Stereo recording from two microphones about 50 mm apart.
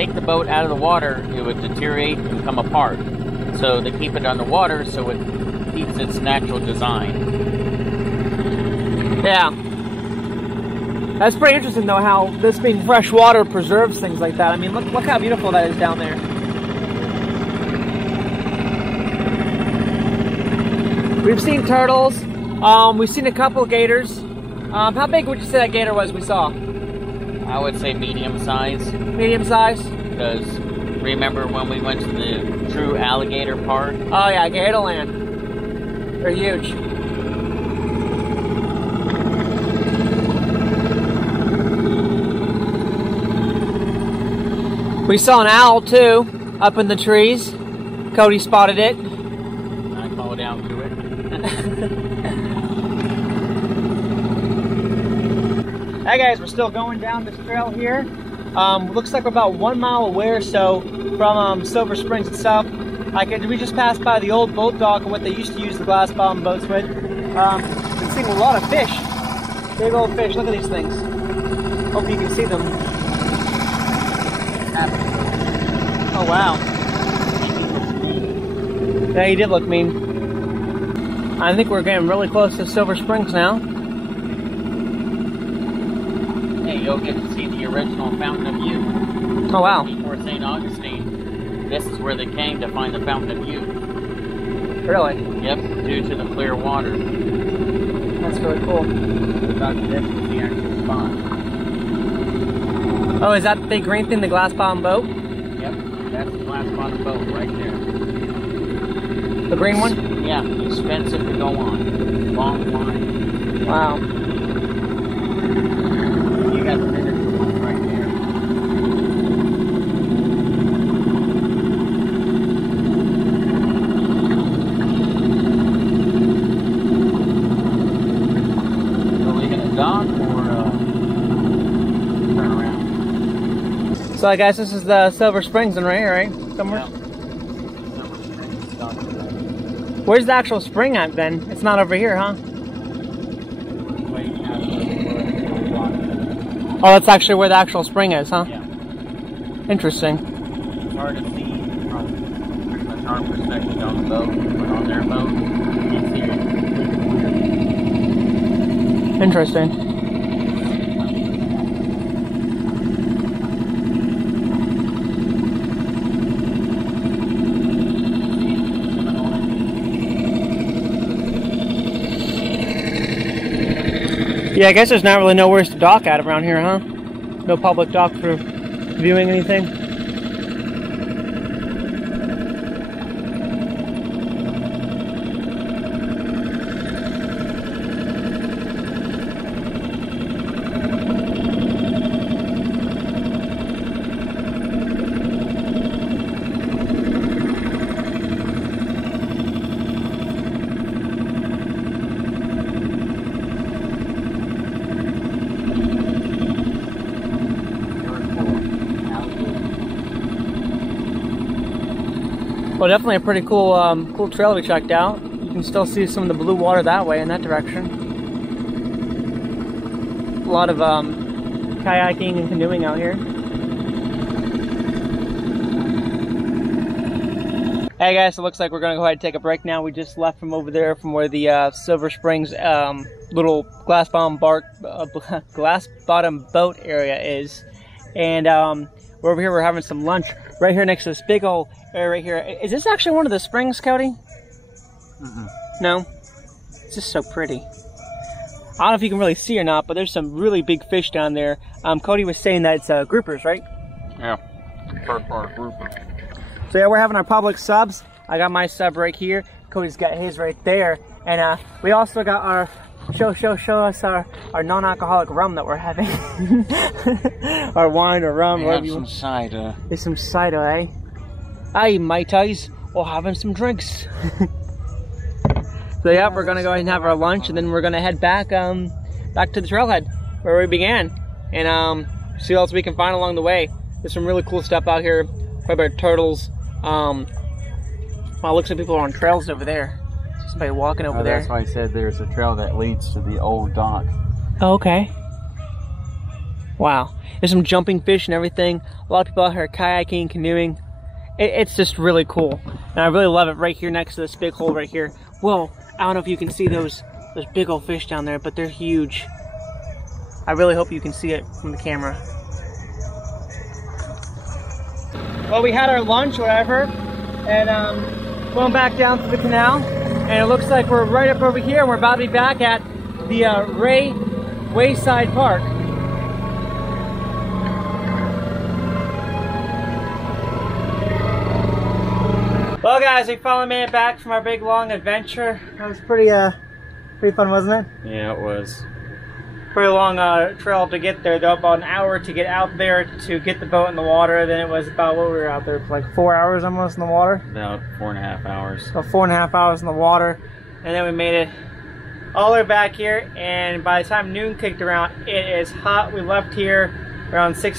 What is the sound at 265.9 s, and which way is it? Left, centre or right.
Speech, right.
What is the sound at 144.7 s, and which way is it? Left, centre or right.
Vehicle, right.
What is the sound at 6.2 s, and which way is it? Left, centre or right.
Speech, centre.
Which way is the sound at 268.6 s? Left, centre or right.
Centre.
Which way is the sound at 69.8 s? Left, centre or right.
Left.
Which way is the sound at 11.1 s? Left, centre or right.
Right.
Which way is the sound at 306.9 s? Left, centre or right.
Centre.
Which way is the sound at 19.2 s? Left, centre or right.
Right.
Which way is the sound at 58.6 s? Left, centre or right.
Centre.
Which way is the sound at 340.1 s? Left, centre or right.
Centre.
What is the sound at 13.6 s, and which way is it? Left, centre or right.
Speech, right.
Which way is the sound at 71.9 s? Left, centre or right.
Left.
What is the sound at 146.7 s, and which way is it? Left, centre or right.
Speech, right.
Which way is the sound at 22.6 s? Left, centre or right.
Right.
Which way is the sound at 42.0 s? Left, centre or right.
Left.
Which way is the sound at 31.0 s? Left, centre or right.
Centre.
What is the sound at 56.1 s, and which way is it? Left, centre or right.
Speech, centre.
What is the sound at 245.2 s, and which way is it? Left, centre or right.
Speech, left.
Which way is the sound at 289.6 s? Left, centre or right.
Centre.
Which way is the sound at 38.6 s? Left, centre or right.
Left.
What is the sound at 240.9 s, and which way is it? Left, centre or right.
A man's voice, left.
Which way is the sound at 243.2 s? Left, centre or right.
Centre.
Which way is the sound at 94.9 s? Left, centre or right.
Centre.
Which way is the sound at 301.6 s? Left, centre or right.
Right.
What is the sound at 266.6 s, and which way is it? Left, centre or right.
Speech, right.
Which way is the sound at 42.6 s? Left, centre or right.
Centre.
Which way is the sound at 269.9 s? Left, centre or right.
Right.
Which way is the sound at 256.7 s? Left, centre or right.
Right.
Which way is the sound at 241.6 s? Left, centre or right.
Centre.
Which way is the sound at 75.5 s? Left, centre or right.
Left.